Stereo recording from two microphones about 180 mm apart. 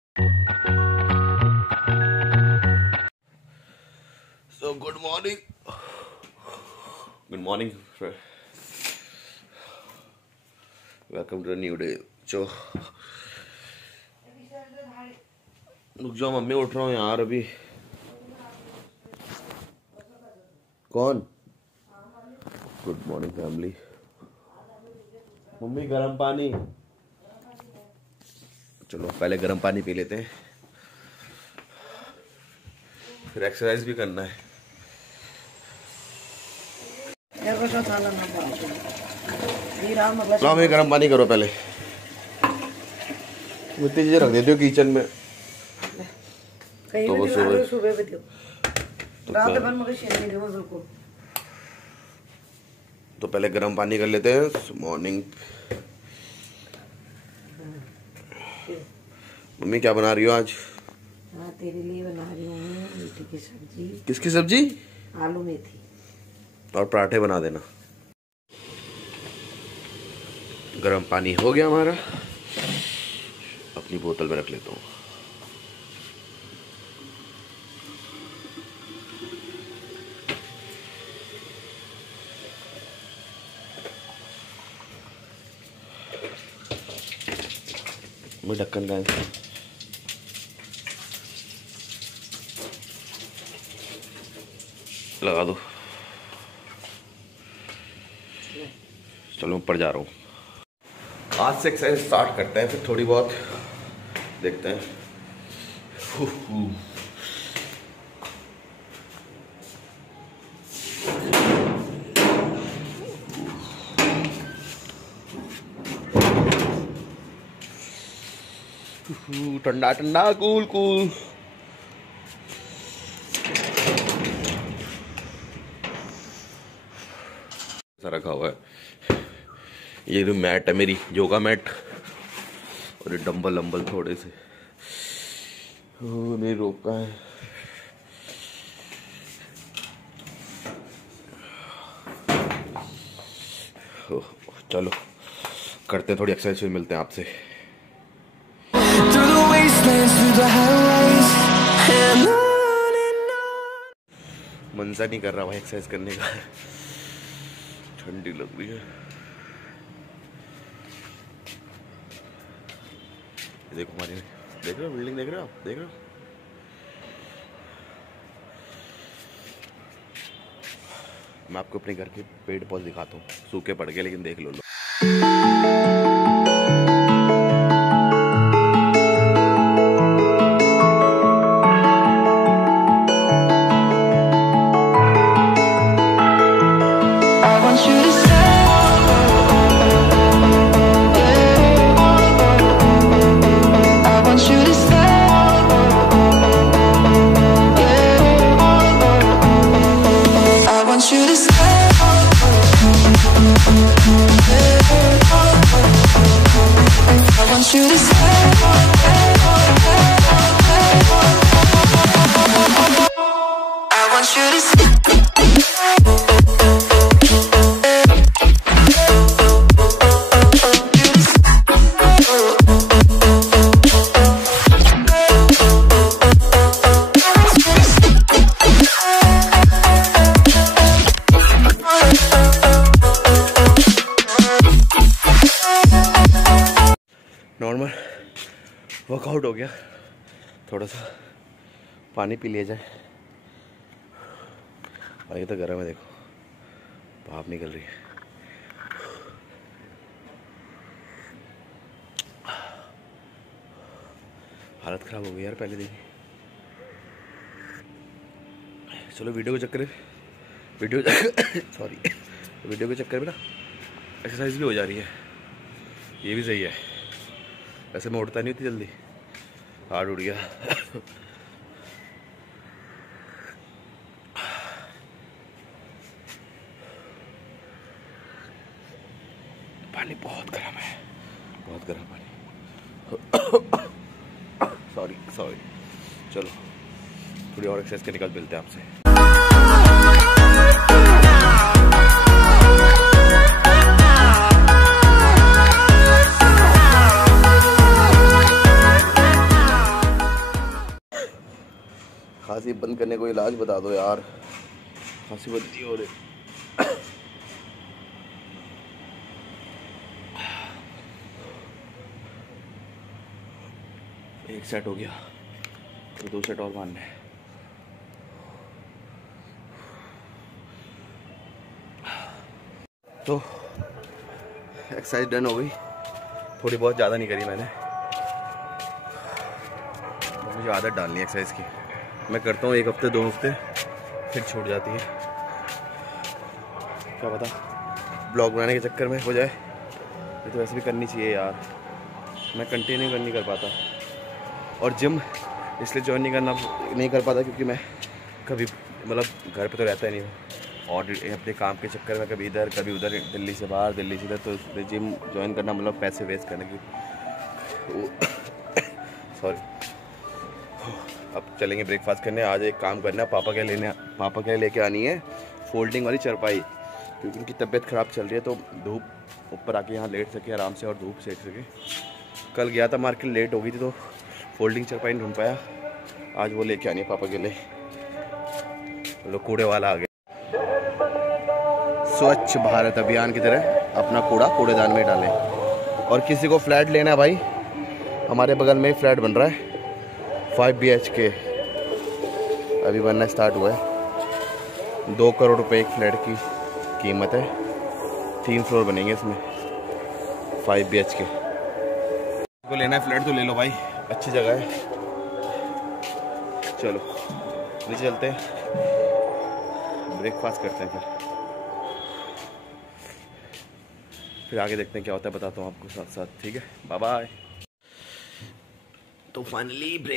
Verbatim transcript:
So good morning. Good morning. Welcome to a new day. जो रुक जाओ mummy, उठ रहा हूँ यार अभी. कौन? Good morning family. मम्मी गर्म पानी. चलो पहले गर्म पानी पी लेते हैं, फिर एक्सरसाइज भी करना है. लो गर्म पानी करो पहले. इतनी चीजें रख देती हो किचन में तो वो सुबह सुबह भी दो रात भर मुझे शेयर नहीं दो बिल्कुल. तो पहले गर्म पानी कर लेते हैं मॉर्निंग. मम्मी क्या बना रही हो आज? हाँ तेरे लिए बना रही हूँ मेथी की सब्जी. किसकी सब्जी? आलू मेथी. और पराठे बना देना. गर्म पानी हो गया हमारा. अपनी बोतल में रख लेता हूँ. मैं ढक्कन का लगा दो. चलो ऊपर जा रहा हूँ. आज से एक्सरसाइज स्टार्ट करते हैं, फिर थोड़ी बहुत देखते हैं. ठंडा ठंडा कूल कूल. रखा हुआ है. ये जो मैट है मेरी योगा मैट, और ये डंबल लंबल थोड़े से. ओ, नहीं रोका है. ओ, चलो करते हैं थोड़ी एक्सरसाइज, फिर मिलते हैं आपसे. मन सा नहीं कर रहा भाई एक्सरसाइज करने का. ठंडी लग रही है. देखो हमारी, देख रहे हो बिल्डिंग, देख रहे हो देख रहे हो मैं आपको अपने घर के पेड़ पौधे दिखाता हूँ. सूखे पड़ गए लेकिन देख लो. लो I want you to see. Normal workout हो गया, थोड़ा सा पानी पी लिया जाए। और ये तो गर्म है, देखो भाप निकल रही है। हालत ख़राब हो गई यार पहले दिन। चलो वीडियो के चक्कर में वीडियो सॉरी वीडियो के चक्कर में ना एक्सरसाइज भी हो जा रही है, ये भी सही है। ऐसे मैं उठता नहीं होती जल्दी, हार्ड उठ गया। पानी बहुत गर्म है, बहुत गर्म पानी। सॉरी सॉरी चलो थोड़ी और एक्सरसाइज करने के बाद मिलते हैं आपसे। खांसी बंद करने को इलाज बता दो यार, खांसी बंद नहीं हो रही। एक सेट हो गया तो दो सेट और मारने हैं। तो एक्सरसाइज डन हो गई, थोड़ी बहुत ज़्यादा नहीं करी मैंने, मुझे आदत डालनी है एक्सरसाइज की। मैं करता हूँ एक हफ्ते दो हफ्ते, फिर छूट जाती है। क्या पता ब्लॉग बनाने के चक्कर में हो जाए। ये तो वैसे भी करनी चाहिए यार, मैं कंटिन्यू कर नहीं कर पाता। और जिम इसलिए ज्वाइन नहीं करना नहीं कर पाता क्योंकि मैं कभी मतलब घर पे तो रहता ही नहीं हूँ, और अपने काम के चक्कर में कभी इधर कभी उधर, दिल्ली से बाहर दिल्ली से इधर, तो जिम ज्वाइन करना मतलब पैसे वेस्ट करने की। सॉरी अब चलेंगे ब्रेकफास्ट करने। आज एक काम करना है, पापा के लेने पापा के लेके आनी है फोल्डिंग वाली चारपाई, क्योंकि उनकी तबीयत ख़राब चल रही है, तो धूप ऊपर आके यहाँ लेट सके आराम से और धूप सेक सके। कल गया था मार्केट, लेट हो गई थी तो फोल्डिंग चारपाई नहीं ढूंढ पाया। आज वो लेके आनी है पापा के लिए। लोग कूड़े वाला आ गया। स्वच्छ भारत अभियान की तरह अपना कूड़ा कूड़ेदान में डालें। और किसी को फ्लैट लेना है भाई, हमारे बगल में ही फ्लैट बन रहा है फाइव बी एच के, अभी बनना स्टार्ट हुआ है। दो करोड़ रुपए एक फ्लैट की कीमत है, तीन फ्लोर बनेंगे इसमें, फाइव बी एच के। को लेना है फ्लैट तो ले लो भाई, अच्छी जगह है। चलो नीचे चलते हैं, ब्रेकफास्ट करते हैं, फिर फिर आगे देखते हैं क्या होता है, बताता हूँ आपको साथ साथ। ठीक है, बाय बाय। तो फाइनली ब्रेक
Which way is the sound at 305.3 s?
5° right (ahead or behind).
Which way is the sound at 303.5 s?
20° left (ahead or behind).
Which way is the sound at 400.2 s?
25° right (ahead or behind).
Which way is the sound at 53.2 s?
5° right (ahead or behind).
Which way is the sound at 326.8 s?
5° right (ahead or behind).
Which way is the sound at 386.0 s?
10° right (ahead or behind).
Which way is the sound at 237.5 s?
Centre (ahead or behind).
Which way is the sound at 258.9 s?
Centre (ahead or behind).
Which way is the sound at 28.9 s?
Centre (ahead or behind).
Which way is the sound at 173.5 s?
10° right (ahead or behind).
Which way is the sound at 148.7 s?
Centre (ahead or behind).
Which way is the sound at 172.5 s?
25° right (ahead or behind).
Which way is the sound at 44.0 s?
40° right (ahead or behind).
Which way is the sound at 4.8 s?
Centre (ahead or behind).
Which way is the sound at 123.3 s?
55° right (ahead or behind).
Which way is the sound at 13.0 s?
15° right (ahead or behind).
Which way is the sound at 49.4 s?
40° right (ahead or behind).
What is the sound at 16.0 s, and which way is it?
Speech, centre (ahead or behind).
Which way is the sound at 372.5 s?
5° right (ahead or behind).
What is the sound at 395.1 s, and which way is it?
A man's voice, 15° right (ahead or behind).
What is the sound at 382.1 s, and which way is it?
A man's voice, 15° right (ahead or behind).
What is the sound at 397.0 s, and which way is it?
Speech, 15° right (ahead or behind).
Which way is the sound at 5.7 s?
10° right (ahead or behind).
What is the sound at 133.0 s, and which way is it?
Speech, centre (ahead or behind).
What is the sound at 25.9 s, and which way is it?
Speech, 30° left (ahead or behind).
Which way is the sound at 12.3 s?
20° right (ahead or behind).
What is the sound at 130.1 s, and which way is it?
Speech, 5° right (ahead or behind).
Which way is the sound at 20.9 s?
10° left (ahead or behind).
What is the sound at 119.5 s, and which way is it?
Speech, 5° right (ahead or behind).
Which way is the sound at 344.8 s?
5° right (ahead or behind).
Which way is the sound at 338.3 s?
15° right (ahead or behind).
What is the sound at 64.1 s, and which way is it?
Speech, 15° right (ahead or behind).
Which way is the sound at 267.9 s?
5° right (ahead or behind).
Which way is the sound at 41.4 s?
20° right (ahead or behind).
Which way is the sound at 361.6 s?
10° right (ahead or behind).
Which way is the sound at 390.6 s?
15° right (ahead or behind).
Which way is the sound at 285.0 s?
5° right (ahead or behind).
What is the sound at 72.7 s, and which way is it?
Vehicle, 20° right (ahead or behind).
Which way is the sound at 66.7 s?
10° right (ahead or behind).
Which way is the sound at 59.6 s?
10° right (ahead or behind).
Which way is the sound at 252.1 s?
Centre (ahead or behind).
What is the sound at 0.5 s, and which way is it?
Music, centre (ahead or behind).